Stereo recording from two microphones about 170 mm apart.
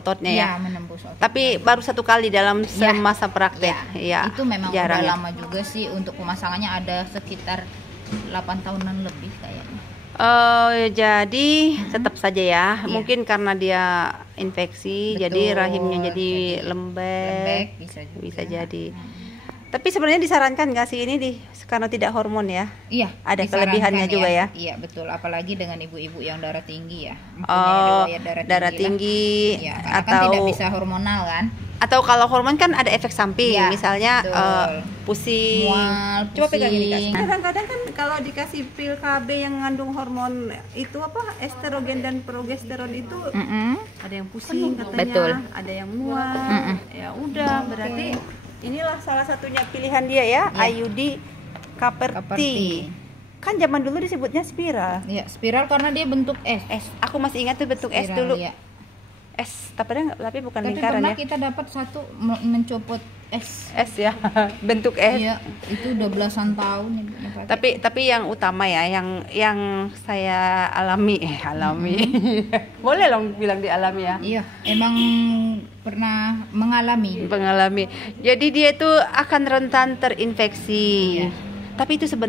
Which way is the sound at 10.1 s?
5° right (ahead or behind).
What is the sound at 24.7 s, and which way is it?
A woman's voice, 15° right (ahead or behind).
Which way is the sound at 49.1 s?
45° left (ahead or behind).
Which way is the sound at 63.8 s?
5° right (ahead or behind).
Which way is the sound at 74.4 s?
50° right (ahead or behind).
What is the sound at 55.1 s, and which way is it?
A woman's voice, 15° right (ahead or behind).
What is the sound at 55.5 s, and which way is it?
A woman's voice, 30° right (ahead or behind).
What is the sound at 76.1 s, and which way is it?
Speech, 20° right (ahead or behind).